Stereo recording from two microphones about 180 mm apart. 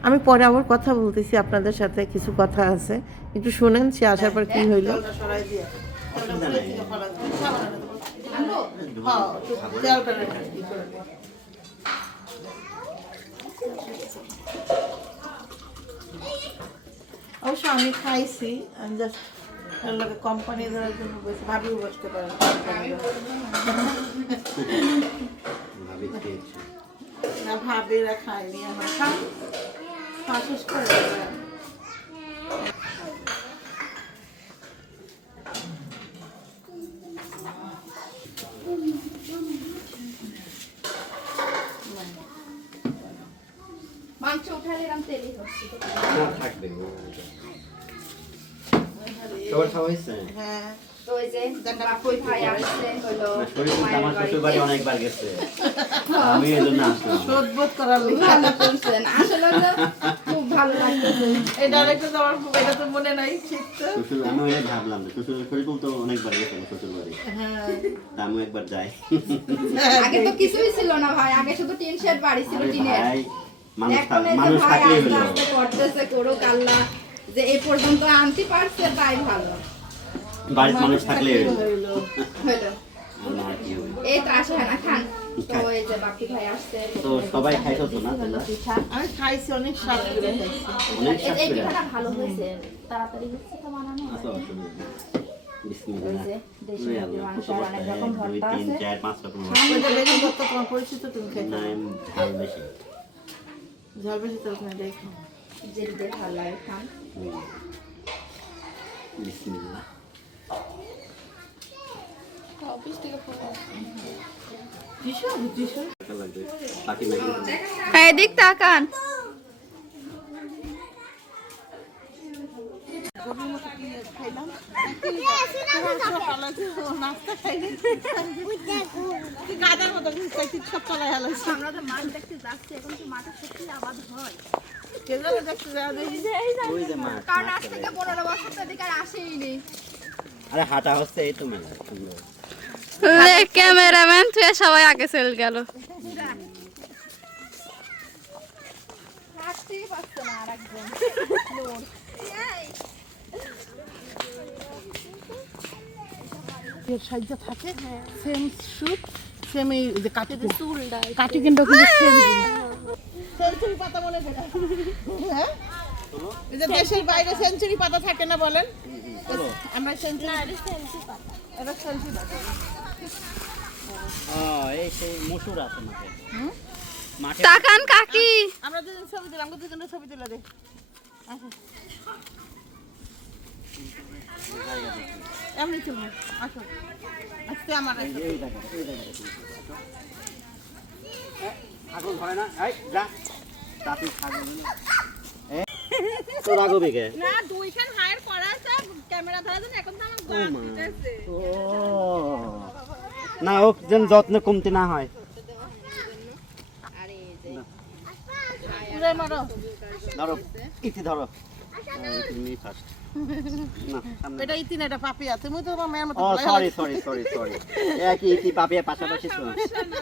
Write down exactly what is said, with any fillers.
আমি পরে আবার কথা বলতেছি আপনাদের সাথে, কিছু কথা আছে, একটু শুনেন সে আসার পর কি হইলো। অবশ্য আমি খাইছি, আমি জাস্ট কোম্পানি দেওয়ার জন্য বসে ভাবিও বসতে পারে। না ভাবিরা খায়নি, আমার খাই খাওয়া শেষ করে মাংস উঠালে এরকম তেলই হচ্ছে না থাকবে। সবার খাওয়া হয়েছে? হ্যাঁ, তো ওই যে বাপুই ভাই আসছে হলো আমার শ্বশুর বাড়ি অনেকবার গেছে, আমি এজন্য আসলাম শোধবোধ করার লাগি। ভালো করছেন, আসলে তো খুব ভালো লাগতেছে। এই ডাইরেক্টর তো আমার খুব, এটা তো মনে নাই ঠিক তো। শ্বশুর আমি ওই ভাবলাম শ্বশুর শরীর তো অনেকবার গেছে শ্বশুর বাড়ি। হ্যাঁ, আমি একবার যাই। আগে তো কিছুই ছিল না ভাই, আগে শুধু টিন শেড বাড়ি ছিল, টিনের। মানুষ মানুষ থাকলেই হলো, আস্তে করতেছে করো কাল্লা যে এই পর্যন্ত আনতে পারছে তাই ভালো। বাড়িতে মানুষ থাকলেই হলো হলো না কি হলো। এই তো আসে না খান, তো এই যে বাপি ভাই আসছে, তো সবাই খাইছো তো না? আমি খাইছি, অনেক স্বাদ করে খাইছি, অনেক স্বাদ করে। এই পিঠাটা ভালো হয়েছে, তাড়াতাড়ি হচ্ছে তো বানানো। আচ্ছা বিসমিল্লাহ। দেশি মাংস অনেক রকম ভর্তা আছে, তিন চার পাঁচ রকম। আমাদের বেগুন ভর্তা তোমার পরিচিত, তুমি খাইছো? না, ঝাল বেশি, ঝাল বেশি তো তুমি দেখো যেটা ভালো লাগে খান। বিসমিল্লাহ। অফিস থেকে ফোন আসছে, দিশো দিশো লাগবে বাকি নাই। এই দিক তাকান। খাইলাম নাস্তা খাইলে কি গাদার মতো সব চলে গেল। আমরা তো মাছ দেখতে যাচ্ছি, এখন তো মাছের সত্যি আবাদ হয়। আরে হাঁটা হচ্ছে এই তো মেলা সুন্দর। ক্যামেরাম্যান তুই সবাই আগে চলে গেল। সাহায্য থাকে সেম শুট সেম এই যে কাটি চুলটা কাটি কিন্তু সেম সেঞ্চুরি পাতা মনে করে। হ্যাঁ, এই যে দেশের বাইরে সেঞ্চুরি পাতা থাকে না বলেন, আমরা সেঞ্চুরি পাতা, এটা সেঞ্চুরি পাতা। হ্যাঁ, এই সেই মসুর আছে মাঠে। হুম, মাঠে তাকান কাকি, আমরা দুজন ছবি দিলাম, আমরা দুজনের ছবি দিলা দে। আচ্ছা, এমনি চলবে। আসো, আজকে আমার এই এই জায়গা এই জায়গা ছাগল ধরে না। এই যা তাতি ছাগল এ তো লাগবে কে না, দুইখান হায়ার করা আছে ক্যামেরা ধরার জন্য। এখন তো আমার গ্লাস দিতেছে। ও না, ও যেন যত্ন কমতি না হয়। আরে এই যে পুরো মারো ধরো, ইতি ধরো, তুমি ফার্স্ট না সামনে। এটা ইতি না, এটা পাপিয়া। তুমি তো আমার মেয়ের মতো। ও সরি সরি সরি সরি, একই ইতি পাপিয়া পাশাপাশি তো।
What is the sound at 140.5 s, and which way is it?
Speech, 50° left (ahead or behind).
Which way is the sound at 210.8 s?
Centre (ahead or behind).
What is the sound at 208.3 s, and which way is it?
Children playing, 55° right (ahead or behind).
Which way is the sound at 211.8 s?
60° right (ahead or behind).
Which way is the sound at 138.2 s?
15° left (ahead or behind).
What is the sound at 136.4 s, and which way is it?
Speech, centre (ahead or behind).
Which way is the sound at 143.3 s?
Centre (ahead or behind).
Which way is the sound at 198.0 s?
70° right (ahead or behind).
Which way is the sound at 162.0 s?
30° right (ahead or behind).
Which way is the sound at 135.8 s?
25° left (ahead or behind).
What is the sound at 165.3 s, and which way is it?
A woman's voice, 50° left (ahead or behind).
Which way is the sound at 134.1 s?
Centre (ahead or behind).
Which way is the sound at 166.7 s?
55° left (ahead or behind).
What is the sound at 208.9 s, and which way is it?
Speech, centre (ahead or behind).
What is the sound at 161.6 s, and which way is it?
A child's voice, 10° right (ahead or behind).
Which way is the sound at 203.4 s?
Centre (ahead or behind).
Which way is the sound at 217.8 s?
Centre (ahead or behind).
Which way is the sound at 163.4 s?
40° left (ahead or behind).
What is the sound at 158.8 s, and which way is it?
Speech, 10° left (ahead or behind).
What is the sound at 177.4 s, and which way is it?
Speech, centre (ahead or behind).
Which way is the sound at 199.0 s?
70° right (ahead or behind).